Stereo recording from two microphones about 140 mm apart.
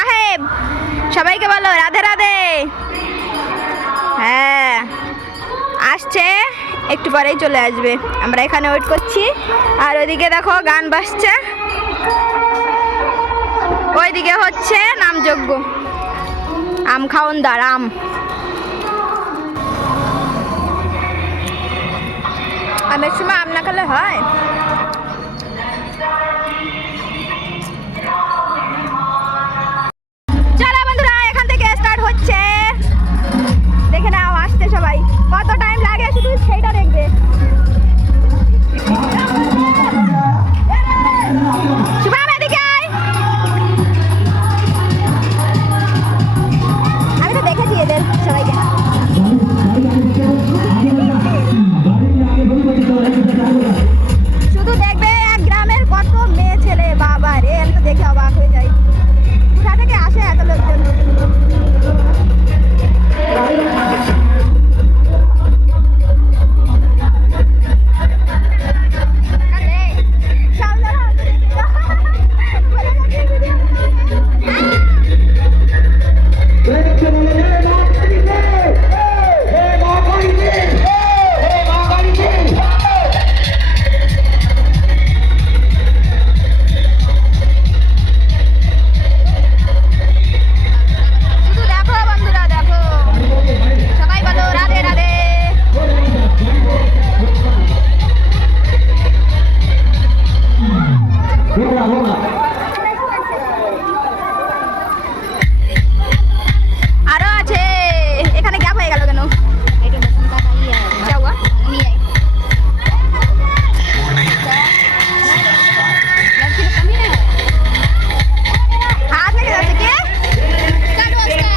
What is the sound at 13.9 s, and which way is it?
A woman's voice, centre (ahead or behind).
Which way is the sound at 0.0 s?
Centre (ahead or behind).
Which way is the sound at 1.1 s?
5° left (ahead or behind).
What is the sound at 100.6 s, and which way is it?
Crowd, 90° left.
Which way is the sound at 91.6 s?
20° left (ahead or behind).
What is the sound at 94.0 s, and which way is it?
Music, 10° left (ahead or behind).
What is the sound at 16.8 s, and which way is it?
A woman's voice, 5° left (ahead or behind).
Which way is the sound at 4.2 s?
5° left (ahead or behind).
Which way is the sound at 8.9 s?
15° left (ahead or behind).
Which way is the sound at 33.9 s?
15° right (ahead or behind).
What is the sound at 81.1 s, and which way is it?
Music, 90° left.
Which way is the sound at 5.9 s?
Centre (ahead or behind).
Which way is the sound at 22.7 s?
10° left (ahead or behind).